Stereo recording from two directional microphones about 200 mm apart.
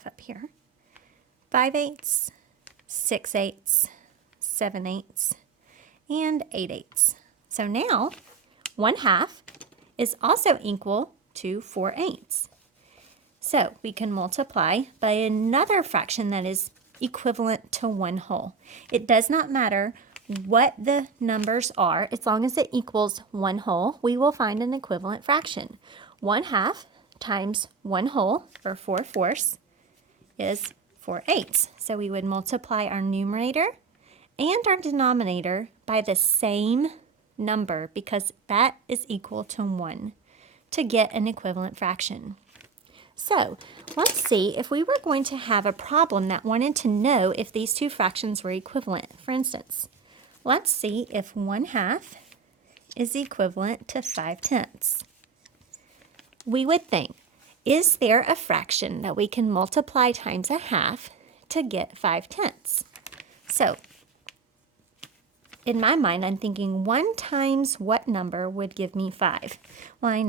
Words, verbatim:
up here. Five eighths, six eighths, seven eighths, and eight eighths. So now one half is also equal to four eighths. So we can multiply by another fraction that is equivalent to one whole. It does not matter what the numbers are, as long as it equals one whole, we will find an equivalent fraction. One half times one whole, or four fourths, is four eighths. So we would multiply our numerator and our denominator by the same number, because that is equal to one, to get an equivalent fraction. So let's see if we were going to have a problem that wanted to know if these two fractions were equivalent. For instance, let's see if one half is equivalent to five tenths. We would think, is there a fraction that we can multiply times a half to get five tenths? So in my mind, I'm thinking one times what number would give me five? Well, I know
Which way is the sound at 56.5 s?
30° right (ahead or behind).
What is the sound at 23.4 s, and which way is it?
A woman's voice, 20° right (ahead or behind).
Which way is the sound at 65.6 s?
30° right (ahead or behind).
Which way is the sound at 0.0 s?
45° right (ahead or behind).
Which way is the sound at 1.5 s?
40° right (ahead or behind).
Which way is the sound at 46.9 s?
35° right (ahead or behind).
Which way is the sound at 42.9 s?
25° right (ahead or behind).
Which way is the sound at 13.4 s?
30° right (ahead or behind).